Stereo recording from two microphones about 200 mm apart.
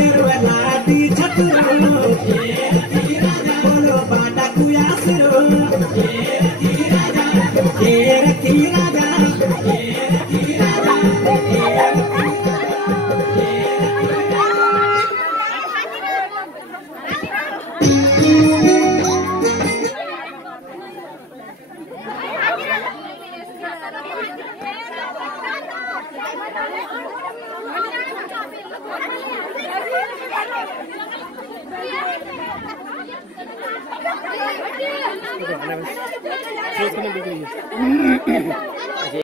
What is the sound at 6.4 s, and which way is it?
Music, 60° right (ahead or behind).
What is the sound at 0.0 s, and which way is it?
Music, 60° right (ahead or behind).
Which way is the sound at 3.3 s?
60° right (ahead or behind).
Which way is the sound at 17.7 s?
60° right (ahead or behind).